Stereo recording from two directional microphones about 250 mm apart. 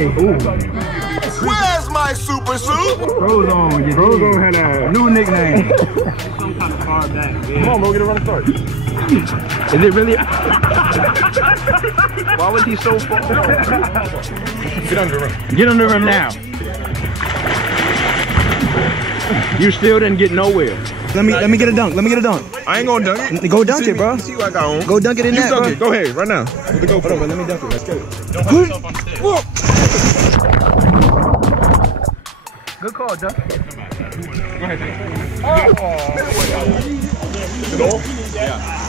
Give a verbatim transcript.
Ooh. Where's my super suit? Frozone. Yeah, Frozone had a new nickname. Some kind of far back. Yeah. Come on, bro, get a run start. Is it really? Why was he so far? Get under him. Get under him now. You still didn't get nowhere. Let me let me get a dunk. Let me get a dunk. I ain't gonna dunk it. Go dunk it, bro. See what I got on. Go dunk it in there, bro. Go ahead, right now. Let me go. Hold on, let me dunk it. Let's get it. Don't put yourself on stage. Good call, Duck. Go ahead, Dave. Oh! Yeah.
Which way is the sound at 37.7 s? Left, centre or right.
Centre.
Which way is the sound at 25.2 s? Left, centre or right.
Centre.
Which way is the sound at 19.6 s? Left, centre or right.
Centre.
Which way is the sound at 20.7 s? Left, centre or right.
Centre.